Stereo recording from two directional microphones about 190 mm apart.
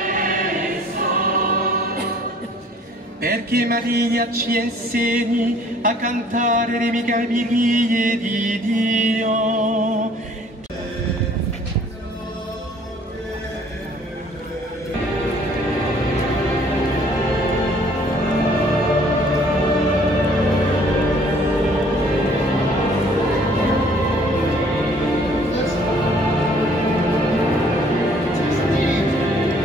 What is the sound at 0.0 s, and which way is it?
Choir, 45° right (ahead or behind).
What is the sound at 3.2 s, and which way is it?
Speech, 55° right (ahead or behind).